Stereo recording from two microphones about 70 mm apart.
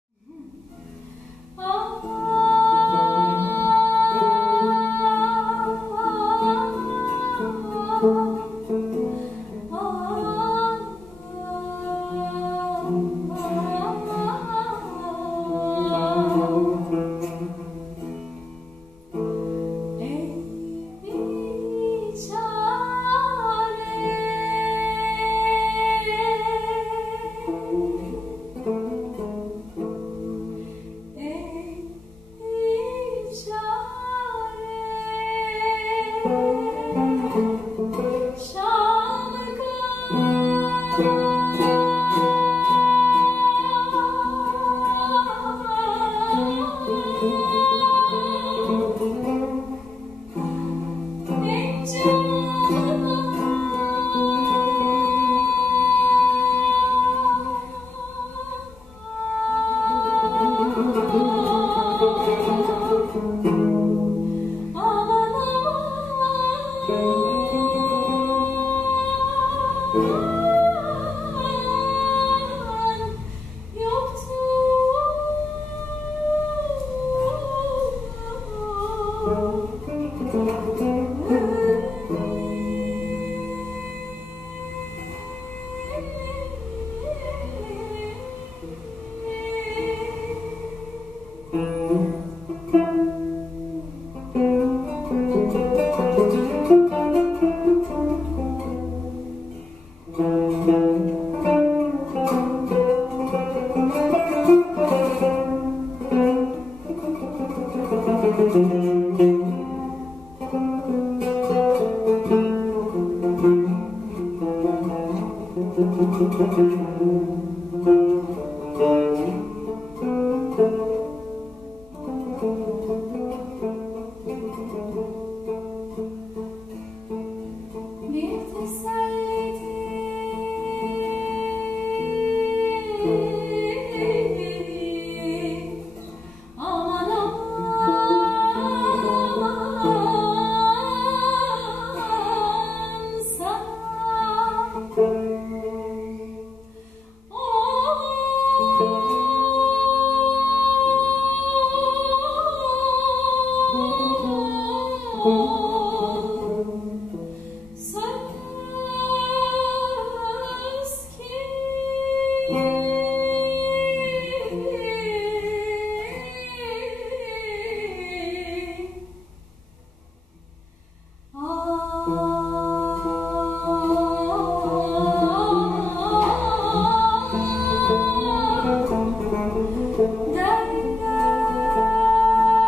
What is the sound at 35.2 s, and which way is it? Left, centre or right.
Music, left.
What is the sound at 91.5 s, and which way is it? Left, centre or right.
Music, centre.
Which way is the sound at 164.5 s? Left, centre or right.
Left.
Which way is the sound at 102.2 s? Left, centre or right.
Centre.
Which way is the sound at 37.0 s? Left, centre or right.
Centre.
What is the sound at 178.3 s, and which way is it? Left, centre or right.
Music, centre.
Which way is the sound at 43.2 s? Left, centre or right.
Left.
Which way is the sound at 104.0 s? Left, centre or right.
Centre.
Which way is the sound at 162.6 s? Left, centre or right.
Left.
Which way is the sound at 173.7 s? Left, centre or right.
Centre.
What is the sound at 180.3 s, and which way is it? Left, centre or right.
Music, left.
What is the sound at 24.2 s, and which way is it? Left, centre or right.
Music, right.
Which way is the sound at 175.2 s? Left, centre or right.
Left.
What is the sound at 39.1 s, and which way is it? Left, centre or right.
Music, left.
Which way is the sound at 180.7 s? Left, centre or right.
Centre.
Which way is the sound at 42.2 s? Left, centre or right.
Centre.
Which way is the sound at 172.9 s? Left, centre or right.
Centre.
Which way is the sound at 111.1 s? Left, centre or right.
Centre.